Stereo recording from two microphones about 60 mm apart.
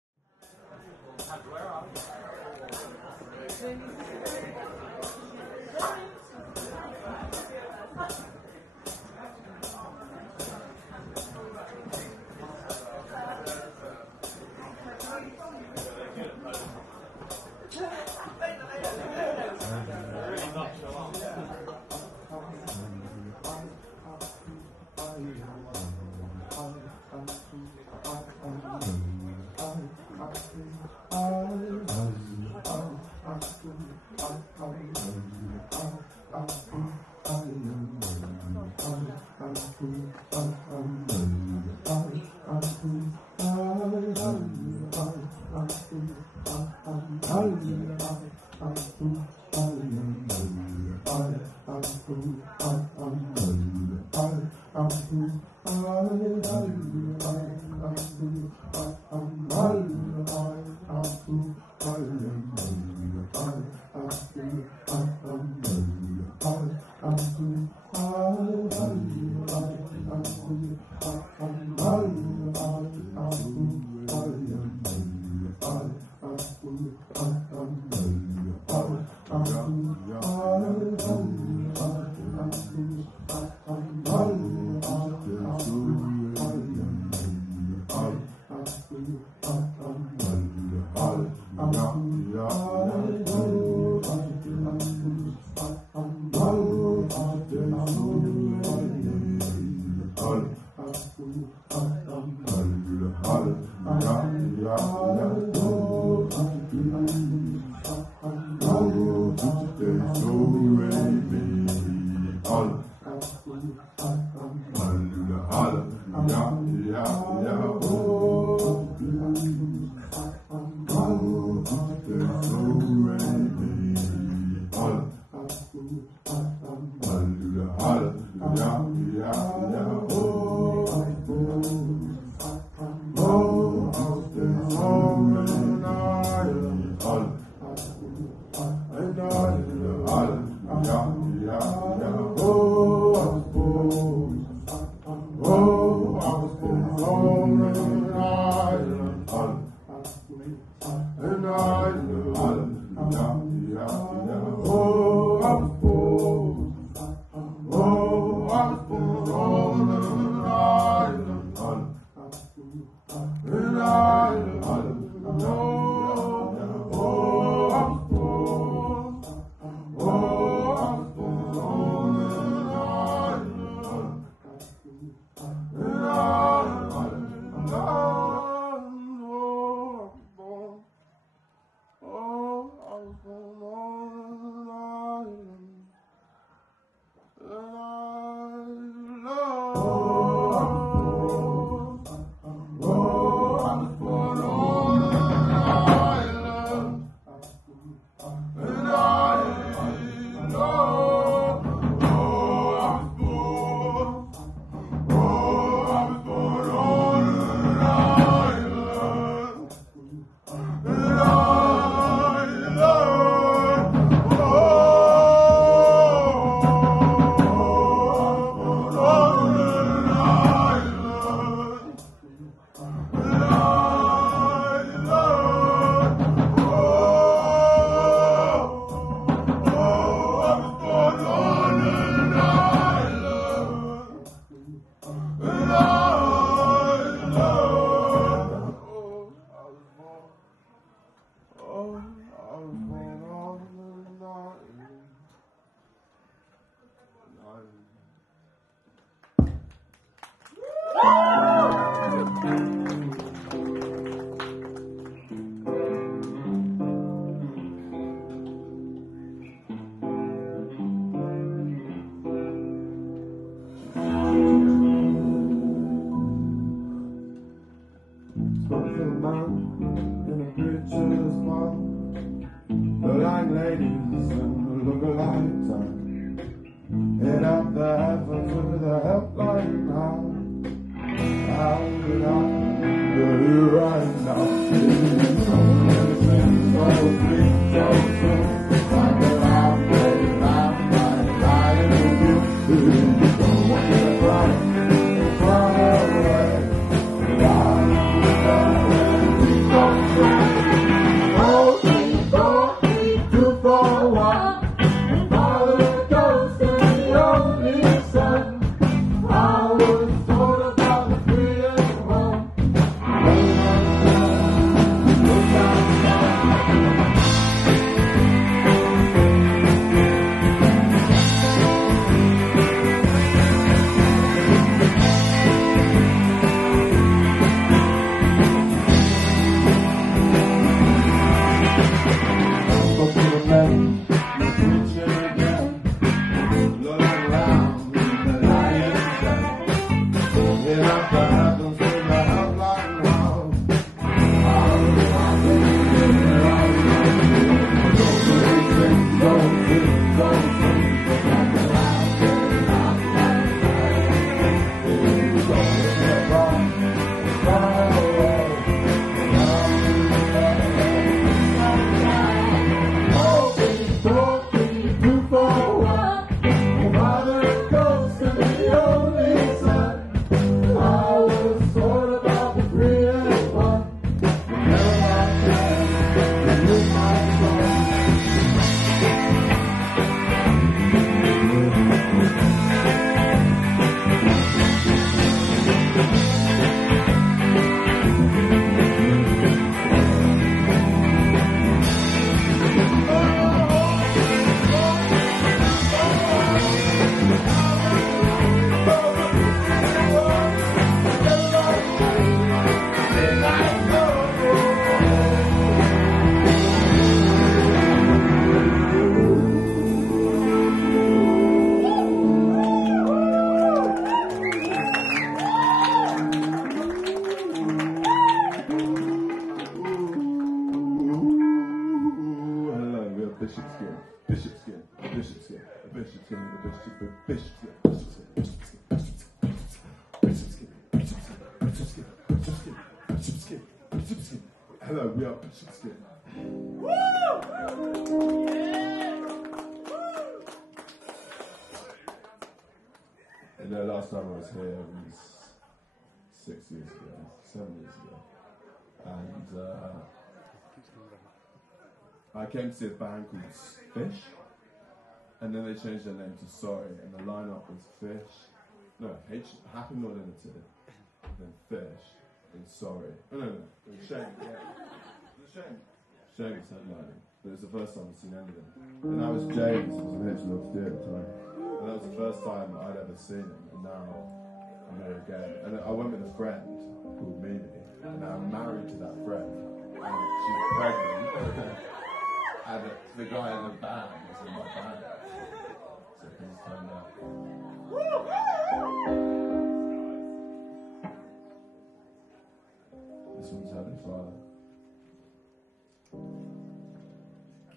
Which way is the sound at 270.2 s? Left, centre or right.
Left.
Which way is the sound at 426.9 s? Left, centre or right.
Centre.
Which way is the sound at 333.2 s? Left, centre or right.
Right.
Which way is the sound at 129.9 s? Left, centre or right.
Right.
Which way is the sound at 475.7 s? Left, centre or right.
Centre.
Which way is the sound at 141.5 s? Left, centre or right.
Right.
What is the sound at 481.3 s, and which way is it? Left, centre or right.
Speech, centre.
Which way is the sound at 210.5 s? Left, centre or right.
Centre.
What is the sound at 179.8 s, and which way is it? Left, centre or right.
Guitar, centre.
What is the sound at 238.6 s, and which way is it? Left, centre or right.
Music, centre.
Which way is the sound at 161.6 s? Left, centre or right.
Right.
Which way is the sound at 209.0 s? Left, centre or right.
Centre.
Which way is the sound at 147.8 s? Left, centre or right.
Centre.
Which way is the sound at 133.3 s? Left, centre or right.
Right.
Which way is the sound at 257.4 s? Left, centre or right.
Right.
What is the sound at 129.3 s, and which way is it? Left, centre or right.
Mantra, right.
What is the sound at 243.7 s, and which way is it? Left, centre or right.
Mantra, centre.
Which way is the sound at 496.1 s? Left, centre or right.
Left.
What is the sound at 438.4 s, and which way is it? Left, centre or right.
Music, right.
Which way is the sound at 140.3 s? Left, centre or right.
Centre.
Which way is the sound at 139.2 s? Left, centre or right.
Right.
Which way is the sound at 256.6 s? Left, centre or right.
Centre.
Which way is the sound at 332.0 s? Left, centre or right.
Left.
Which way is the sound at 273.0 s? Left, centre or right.
Left.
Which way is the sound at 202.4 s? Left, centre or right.
Centre.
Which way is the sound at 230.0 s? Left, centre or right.
Centre.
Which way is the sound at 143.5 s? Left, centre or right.
Left.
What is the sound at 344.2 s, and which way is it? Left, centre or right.
Music, right.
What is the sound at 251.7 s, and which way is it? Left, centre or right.
Music, left.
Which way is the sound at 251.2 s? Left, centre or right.
Right.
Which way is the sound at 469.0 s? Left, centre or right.
Centre.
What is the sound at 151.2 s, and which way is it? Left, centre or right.
Music, centre.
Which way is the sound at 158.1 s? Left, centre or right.
Centre.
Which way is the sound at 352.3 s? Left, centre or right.
Centre.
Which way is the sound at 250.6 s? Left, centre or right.
Right.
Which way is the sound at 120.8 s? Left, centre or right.
Right.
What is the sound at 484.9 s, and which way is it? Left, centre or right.
Chatter, centre.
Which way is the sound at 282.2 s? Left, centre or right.
Centre.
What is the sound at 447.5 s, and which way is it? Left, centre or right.
Speech, centre.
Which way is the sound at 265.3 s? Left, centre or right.
Left.